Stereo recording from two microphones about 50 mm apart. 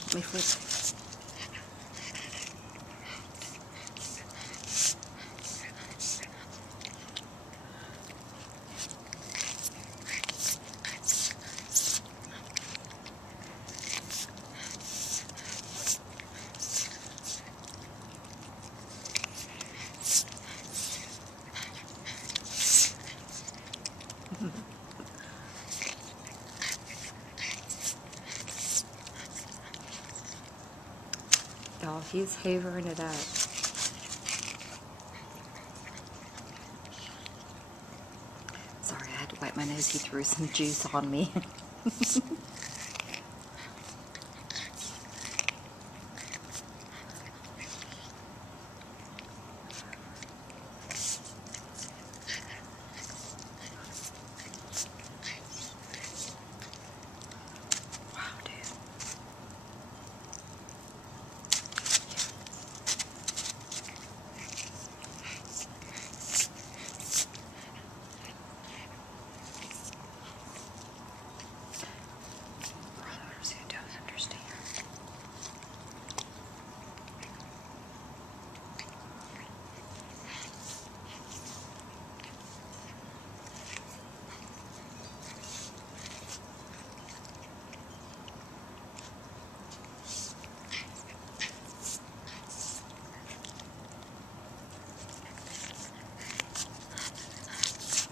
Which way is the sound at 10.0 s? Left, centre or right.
Centre.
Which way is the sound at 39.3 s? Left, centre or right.
Centre.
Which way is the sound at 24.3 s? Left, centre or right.
Centre.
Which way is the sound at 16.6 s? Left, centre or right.
Centre.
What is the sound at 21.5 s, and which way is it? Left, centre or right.
Duck, centre.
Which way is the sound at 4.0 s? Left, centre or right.
Centre.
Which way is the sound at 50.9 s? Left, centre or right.
Centre.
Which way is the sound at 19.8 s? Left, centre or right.
Centre.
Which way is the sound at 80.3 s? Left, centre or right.
Centre.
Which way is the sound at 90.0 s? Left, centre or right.
Centre.